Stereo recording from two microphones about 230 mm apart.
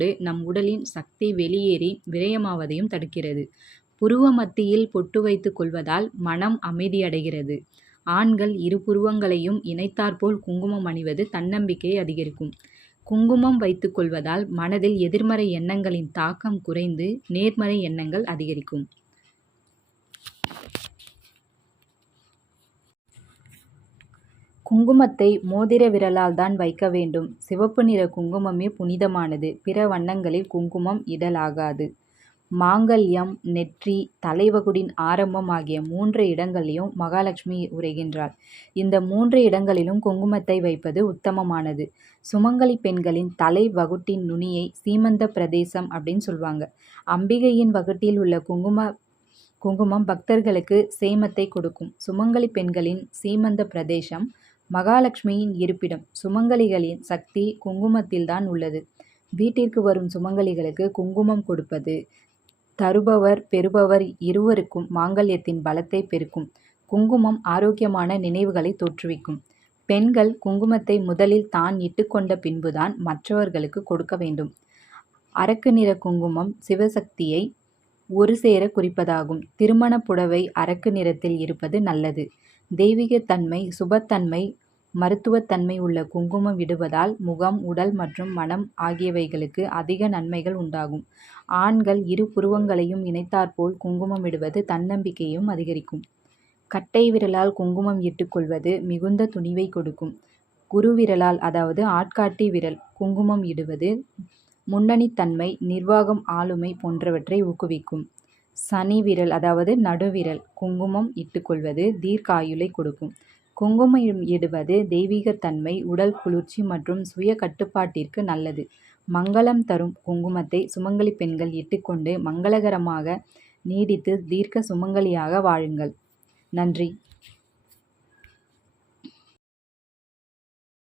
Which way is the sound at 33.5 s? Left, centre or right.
Right.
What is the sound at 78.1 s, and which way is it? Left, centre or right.
Speech, centre.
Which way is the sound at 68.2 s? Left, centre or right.
Right.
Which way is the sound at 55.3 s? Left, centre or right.
Right.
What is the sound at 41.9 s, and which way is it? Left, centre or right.
Speech, centre.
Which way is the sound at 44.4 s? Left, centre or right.
Right.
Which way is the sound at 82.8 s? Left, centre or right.
Right.